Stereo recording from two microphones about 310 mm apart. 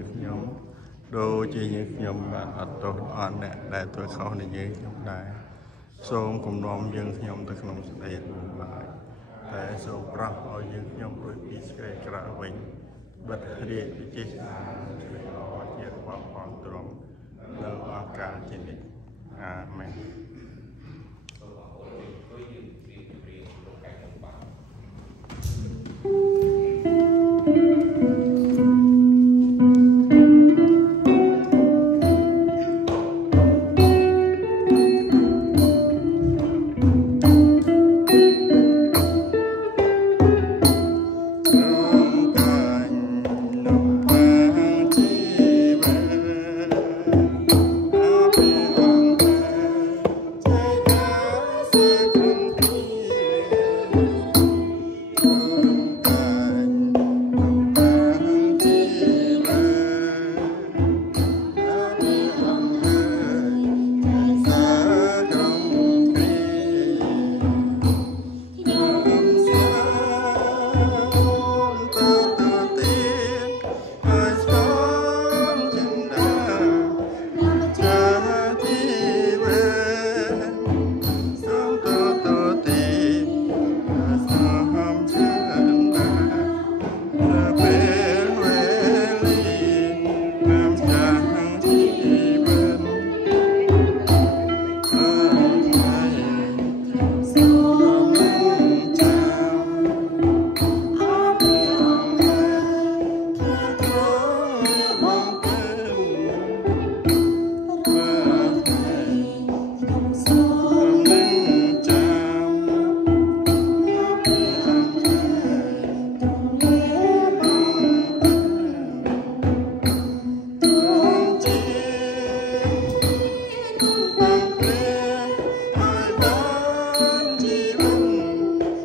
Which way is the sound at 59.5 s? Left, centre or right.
Centre.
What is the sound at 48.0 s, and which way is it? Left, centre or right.
Music, centre.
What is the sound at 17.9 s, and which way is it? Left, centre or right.
A man's voice, centre.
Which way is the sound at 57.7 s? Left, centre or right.
Centre.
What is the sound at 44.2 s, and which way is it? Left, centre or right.
Music, centre.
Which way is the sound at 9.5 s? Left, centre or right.
Centre.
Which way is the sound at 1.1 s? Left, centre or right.
Centre.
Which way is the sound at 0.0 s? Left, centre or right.
Centre.